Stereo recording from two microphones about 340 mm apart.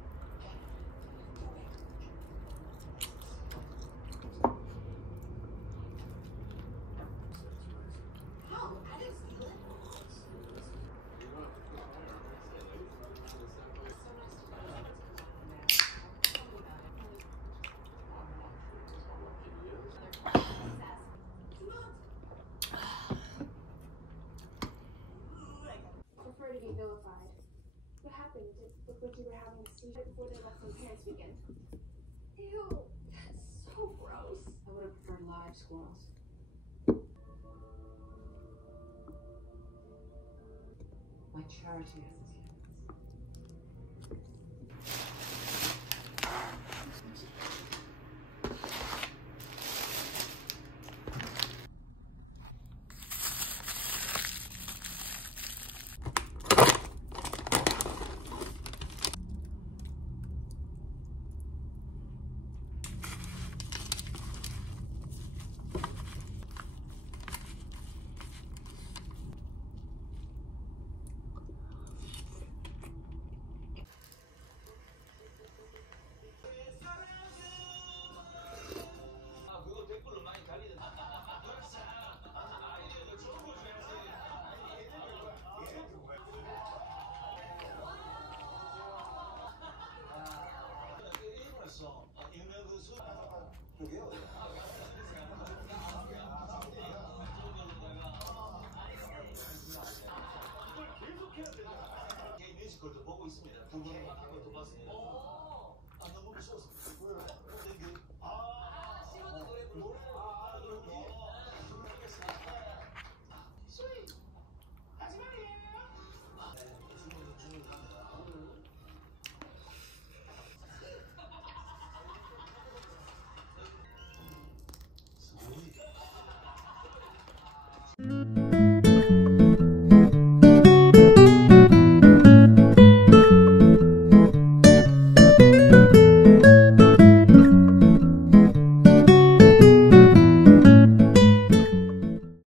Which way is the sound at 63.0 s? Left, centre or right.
Centre.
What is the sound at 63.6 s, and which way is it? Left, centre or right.
Computer keyboard, centre.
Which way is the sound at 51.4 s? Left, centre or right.
Centre.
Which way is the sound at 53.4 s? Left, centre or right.
Centre.